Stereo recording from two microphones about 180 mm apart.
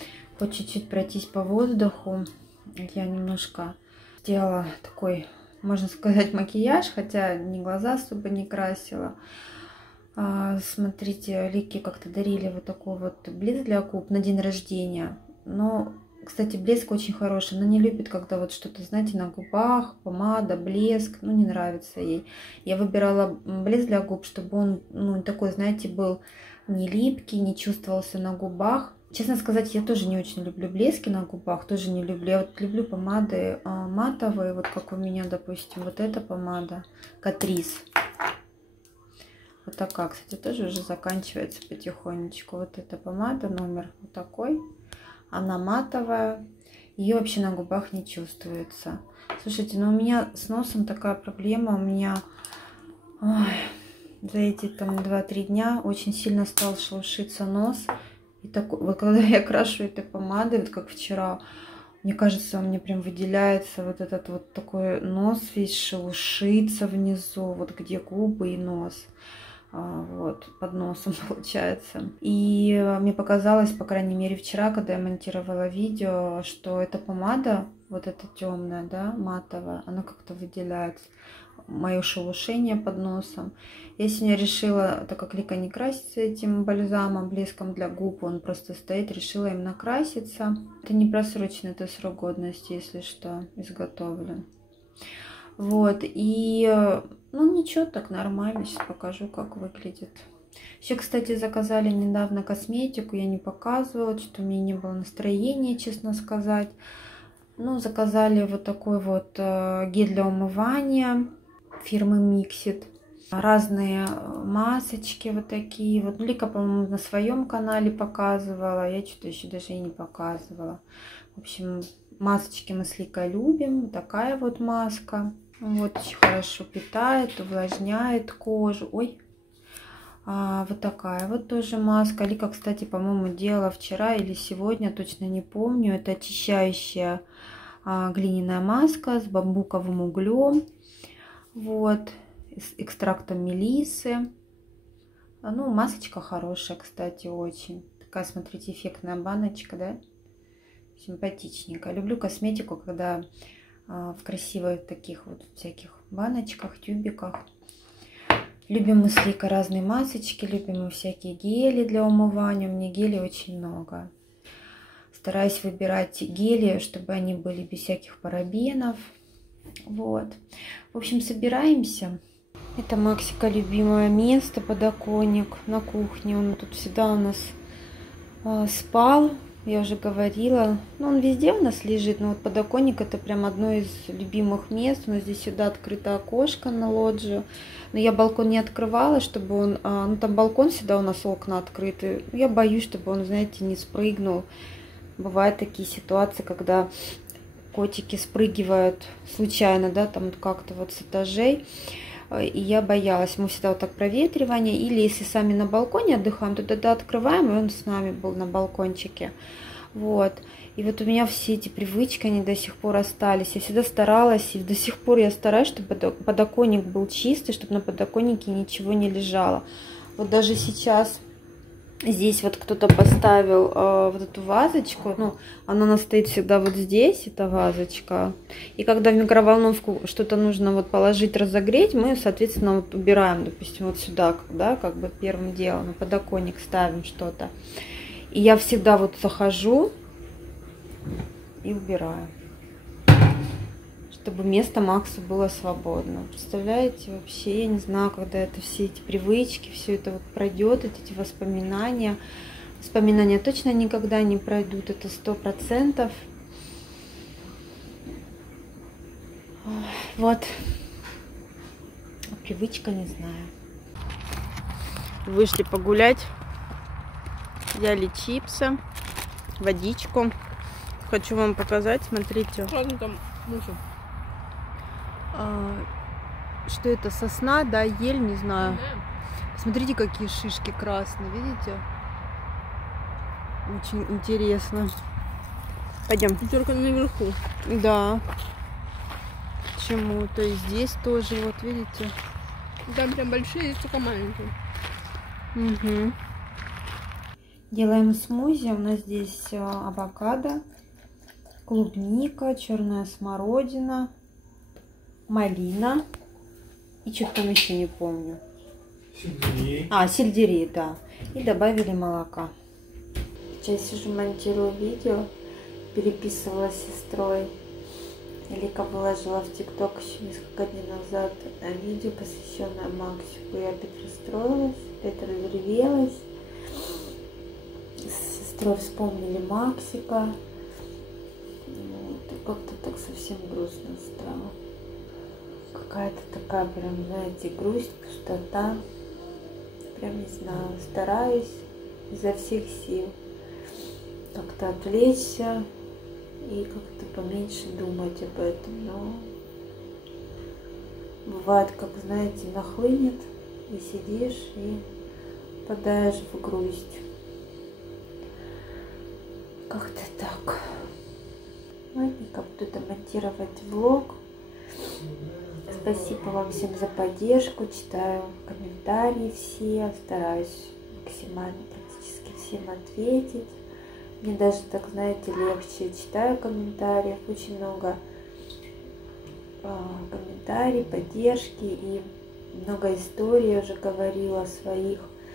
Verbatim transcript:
хоть чуть-чуть пройтись по воздуху. Я немножко сделала такой, можно сказать, макияж, хотя ни глаза особо не красила. А, смотрите, Лике как-то дарили вот такой вот блеск для губ на день рождения. Но, кстати, блеск очень хороший. Она не любит, когда вот что-то, знаете, на губах, помада, блеск. Ну, не нравится ей. Я выбирала блеск для губ, чтобы он, ну, такой, знаете, был не липкий, не чувствовался на губах. Честно сказать, я тоже не очень люблю блески на губах, тоже не люблю. Я вот люблю помады а, матовые, вот как у меня, допустим, вот эта помада Catrice. Вот такая, кстати, тоже уже заканчивается потихонечку. Вот эта помада, номер вот такой. Она матовая. Ее вообще на губах не чувствуется. Слушайте, ну у меня с носом такая проблема. У меня ой, за эти там два-три дня очень сильно стал шелушиться нос. И так, вот когда я крашу этой помадой, вот как вчера, мне кажется, у меня прям выделяется вот этот вот такой нос весь шелушится внизу, вот где губы и нос. Вот, под носом получается. И мне показалось, по крайней мере вчера, когда я монтировала видео, что эта помада, вот эта темная, да, матовая, она как-то выделяет мое шелушение под носом. Я сегодня решила, так как Лика не красится этим бальзамом, блеском для губ, он просто стоит, решила им накраситься. Это не просроченный, это срок годности, если что, изготовлен. Вот, и, ну, ничего, так нормально, сейчас покажу, как выглядит. Еще, кстати, заказали недавно косметику, я не показывала, что-то у меня не было настроения, честно сказать. Ну, заказали вот такой вот гель для умывания фирмы Mixit. Разные масочки вот такие. Вот Лика, по-моему, на своем канале показывала, я что-то еще даже и не показывала. В общем, масочки мы с Ликой любим. Такая вот маска. Вот, очень хорошо питает, увлажняет кожу. Ой, а, вот такая вот тоже маска. Лика, кстати, по-моему, делала вчера или сегодня, точно не помню. Это очищающая а, глиняная маска с бамбуковым углем. Вот, с экстрактом мелиссы. Ну, масочка хорошая, кстати, очень. Такая, смотрите, эффектная баночка, да? Симпатичненькая. Люблю косметику, когда а, в красивых таких вот всяких баночках, тюбиках. Любим мы с Ликой разные масочки, любим мы всякие гели для умывания. У меня гелей очень много. Стараюсь выбирать гели, чтобы они были без всяких парабенов. Вот. В общем, собираемся. Это Максика любимое место, подоконник на кухне. Он тут всегда у нас э, спал. Я уже говорила. Ну, он везде у нас лежит, но вот подоконник это прям одно из любимых мест. У нас здесь сюда открыто окошко на лоджию. Но я балкон не открывала, чтобы он... А, ну, там балкон всегда у нас окна открыты. Я боюсь, чтобы он, знаете, не спрыгнул. Бывают такие ситуации, когда котики спрыгивают случайно, да, там как-то вот с этажей. И я боялась. Мы всегда вот так проветривание. Или если сами на балконе отдыхаем, то тогда открываем, и он с нами был на балкончике. Вот. И вот у меня все эти привычки, они до сих пор остались. Я всегда старалась, и до сих пор я стараюсь, чтобы подоконник был чистый, чтобы на подоконнике ничего не лежало. Вот даже сейчас здесь вот кто-то поставил э, вот эту вазочку. Ну, она у нас стоит всегда вот здесь, эта вазочка. И когда в микроволновку что-то нужно вот положить, разогреть, мы, соответственно, вот убираем, допустим, вот сюда, да, как бы первым делом на подоконник ставим что-то. И я всегда вот захожу и убираю, чтобы место Максу было свободно. Представляете, вообще, я не знаю, когда это все эти привычки, все это вот пройдет, эти воспоминания. Воспоминания точно никогда не пройдут, это сто процентов. Вот. А привычка, не знаю. Вышли погулять. Взяли чипсы, водичку. Хочу вам показать, смотрите. Что там мусор? А, что это, сосна, да, ель, не знаю. Да. Смотрите, какие шишки красные, видите? Очень интересно. Пойдем. Только наверху. Да. Почему-то и здесь тоже, вот видите. Там прям большие, здесь только маленькие. Угу. Делаем смузи. У нас здесь авокадо, клубника, черная смородина, малина и что-то там еще не помню. Сельдерей. А, сельдерей, да. И добавили молока. Сейчас сижу, монтирую видео, переписывала с сестрой. Элика выложила в ТикТок еще несколько дней назад видео, посвященное Максику. Я опять расстроилась, опять разревелась. С сестрой вспомнили Максика. Как-то так совсем грустно стало. Какая-то такая прям, знаете, грусть, пустота. Прям не знаю, стараюсь изо всех сил как-то отвлечься и как-то поменьше думать об этом. Но бывает, как, знаете, нахлынет, и сидишь, и впадаешь в грусть. Как-то так. Ладненько, буду монтировать влог. Спасибо вам всем за поддержку. Читаю комментарии все. Стараюсь максимально практически всем ответить. Мне даже, так знаете, легче. Читаю комментарии. Очень много э, комментариев, поддержки. И много историй я уже говорила своих.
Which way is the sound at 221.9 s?
10° left (ahead or behind).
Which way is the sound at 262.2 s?
Centre (ahead or behind).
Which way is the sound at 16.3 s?
Centre (ahead or behind).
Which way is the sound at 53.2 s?
10° left (ahead or behind).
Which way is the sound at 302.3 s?
Centre (ahead or behind).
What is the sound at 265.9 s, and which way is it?
Speech, centre (ahead or behind).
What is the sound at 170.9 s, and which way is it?
Speech, centre (ahead or behind).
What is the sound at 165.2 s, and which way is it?
Speech, 5° left (ahead or behind).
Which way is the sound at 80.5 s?
5° left (ahead or behind).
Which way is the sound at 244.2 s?
Centre (ahead or behind).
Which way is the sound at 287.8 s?
Centre (ahead or behind).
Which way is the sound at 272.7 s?
35° left (ahead or behind).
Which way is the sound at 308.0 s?
5° left (ahead or behind).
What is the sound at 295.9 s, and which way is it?
Speech, 15° left (ahead or behind).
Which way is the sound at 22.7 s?
Centre (ahead or behind).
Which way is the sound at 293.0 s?
55° left (ahead or behind).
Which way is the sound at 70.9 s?
Centre (ahead or behind).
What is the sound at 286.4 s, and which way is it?
Speech, 60° left (ahead or behind).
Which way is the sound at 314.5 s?
15° left (ahead or behind).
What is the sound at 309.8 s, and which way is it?
Speech, centre (ahead or behind).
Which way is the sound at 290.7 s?
Centre (ahead or behind).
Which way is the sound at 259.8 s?
Centre (ahead or behind).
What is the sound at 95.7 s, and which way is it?
A woman's voice, 5° left (ahead or behind).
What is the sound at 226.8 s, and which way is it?
Speech, 5° left (ahead or behind).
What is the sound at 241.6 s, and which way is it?
Speech, 10° left (ahead or behind).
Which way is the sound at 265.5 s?
20° left (ahead or behind).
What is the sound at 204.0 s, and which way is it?
Speech, 5° left (ahead or behind).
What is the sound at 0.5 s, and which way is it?
Speech, 5° left (ahead or behind).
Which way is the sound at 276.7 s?
5° left (ahead or behind).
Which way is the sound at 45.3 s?
5° left (ahead or behind).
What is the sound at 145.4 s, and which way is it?
Speech, 5° left (ahead or behind).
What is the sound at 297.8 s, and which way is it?
Speech, centre (ahead or behind).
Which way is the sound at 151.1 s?
Centre (ahead or behind).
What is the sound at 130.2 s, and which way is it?
Speech, 5° left (ahead or behind).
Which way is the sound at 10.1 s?
5° left (ahead or behind).